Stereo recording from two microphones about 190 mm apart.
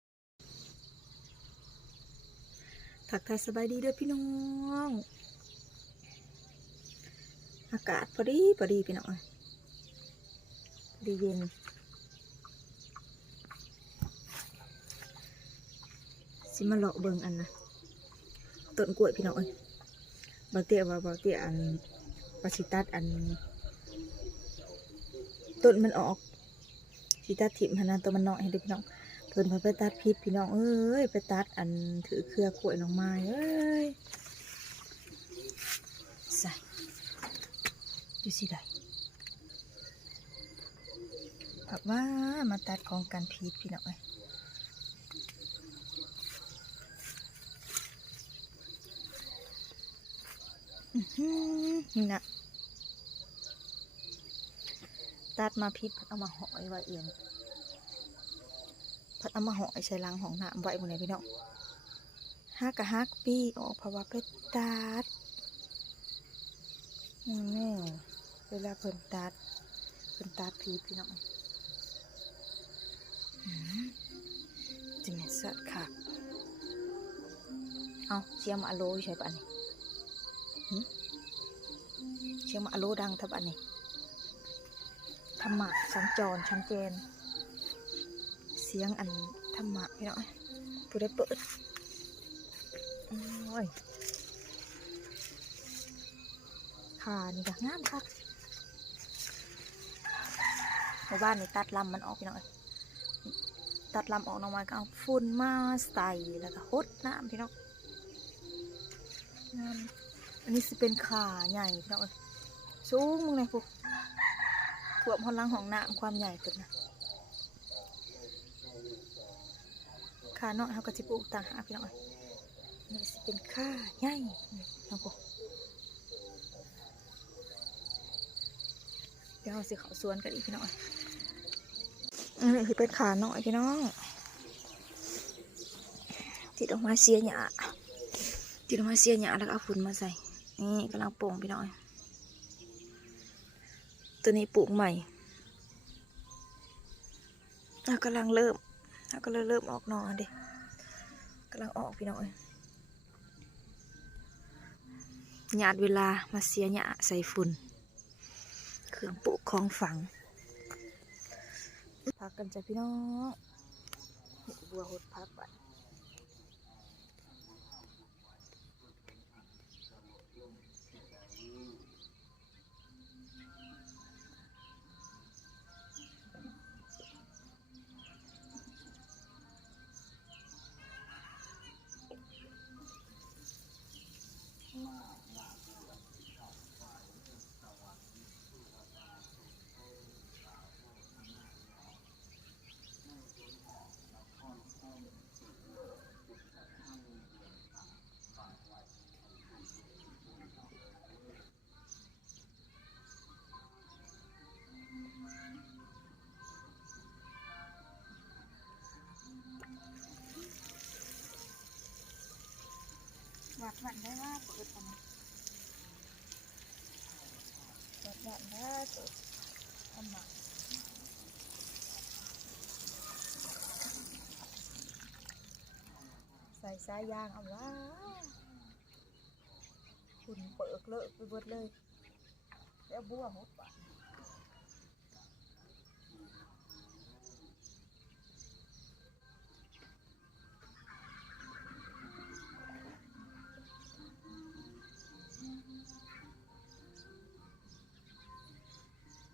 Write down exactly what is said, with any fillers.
ทักทายสบายดีเด้อพี่น้องอากาศพอดีพอดีพี่น้องดีเย็นสิมาเลาะเบิ่งอันนะต้นกล้วยพี่น้องเอ้ยบางเตี้ยว่าบางเตี้ยอันปาชิตัดอันต้นมันออกชิตัดถิ่มพนันตัวมันน้อยให้ดูพี่น้องเพิ่นพอไปตัดพิษพี่น้องเอ้ยไปตัดอันถือเครือกล้วยน้องไม้เอ้ยใส่ดูสิได้ผักว่ามาตัดของกันพิษพี่น้องเอ้ยนี่นะตัดมาพิษเอามาห่อไว้เอียนพัดเอามาห่อใส่ลังของน้ำไว้บนไหนพี่น้องฮักกะฮักปีออกเพราะว่าไปตัดนี่เวลาเพิ่นตัดเพิ่นตัดพิษพี่น้องจะเหม็นสัตว์ขาดเอาเชี่ยมาอโลใช่ปะนี่เชี่ยมาอโลดังทับอันนี้ธรรมะสัญจรชันเจนเสียงอันธรรมะพี่น้อยผู้ได้เปิดโอ้ยขานี่ดักงามครับหมู่บ้านนี่ตัดลำมันออกพี่น้อยตัดลำออกน้องไม้ก็เอาฝุ่นมาใส่แล้วก็ฮดน้ำพี่น้องอันนี้สิเป็นขาใหญ่พี่น้องสูงมึงไงพวกถ่วมพลังของน้ำความใหญ่เกินนะขาเนาะเขาก็จะปลูกต่างหากพี่น้องนี่สิเป็นขาใหญ่นะพวกเดี๋ยวเราสิเขาสวนกันอีกพี่น้องอันนี้คือเป็นขาเนาะพี่น้องติดออกมาเสียหยาติดออกมาเสียหยาแล้วก็เอาฝุ่นมาใส่นี่กำลังโป่งพี่น้องตัวนี้ปลูกใหม่อ่ะกำลังเริ่มอ่ะก็เริ่มออกหน่อดิกำลังออกพี่น้องหยาดเวลามาเสียหยาใส่ฝุ่นเครื่องปลูกของฝังพักกันจ้ะพี่น้องบัวหดพักไปวัดวันได้ว่าเปิดกันวัดวันได้เปิดทำไมใส่สายยางเอาว่าฝุ่นเปิดเลอะไปหมดเลยแล้วบัวหดปะ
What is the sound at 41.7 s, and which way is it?
Speech, centre (ahead or behind).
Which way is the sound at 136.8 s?
Centre (ahead or behind).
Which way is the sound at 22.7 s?
Centre (ahead or behind).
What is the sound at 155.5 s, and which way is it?
A woman's voice, centre (ahead or behind).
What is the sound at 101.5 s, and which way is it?
Speech, 5° right (ahead or behind).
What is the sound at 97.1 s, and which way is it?
Speech, 15° right (ahead or behind).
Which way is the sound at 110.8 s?
15° right (ahead or behind).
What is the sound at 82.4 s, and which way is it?
Cricket, 5° right (ahead or behind).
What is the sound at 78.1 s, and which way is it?
Cricket, centre (ahead or behind).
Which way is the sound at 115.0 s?
15° right (ahead or behind).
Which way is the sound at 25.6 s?
5° right (ahead or behind).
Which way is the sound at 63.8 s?
20° right (ahead or behind).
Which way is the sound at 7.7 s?
5° right (ahead or behind).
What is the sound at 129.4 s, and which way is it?
Speech, centre (ahead or behind).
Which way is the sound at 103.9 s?
10° right (ahead or behind).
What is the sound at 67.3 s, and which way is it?
Speech, centre (ahead or behind).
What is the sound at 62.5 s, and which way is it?
Speech, centre (ahead or behind).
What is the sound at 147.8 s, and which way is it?
A woman's voice, centre (ahead or behind).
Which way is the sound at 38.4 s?
5° left (ahead or behind).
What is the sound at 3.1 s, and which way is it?
Speech, 5° right (ahead or behind).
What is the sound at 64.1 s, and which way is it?
Speech, centre (ahead or behind).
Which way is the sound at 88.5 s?
5° left (ahead or behind).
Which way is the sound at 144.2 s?
Centre (ahead or behind).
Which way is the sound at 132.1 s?
5° left (ahead or behind).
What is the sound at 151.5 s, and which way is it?
Speech, 5° left (ahead or behind).